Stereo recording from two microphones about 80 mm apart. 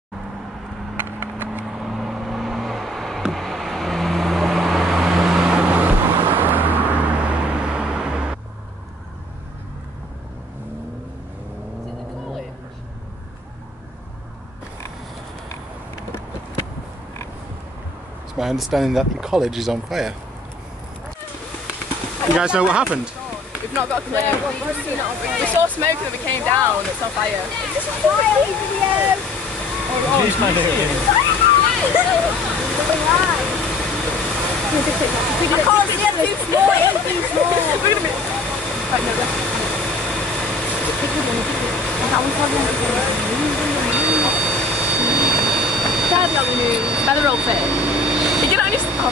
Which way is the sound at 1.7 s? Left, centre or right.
Centre.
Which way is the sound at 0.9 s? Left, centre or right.
Right.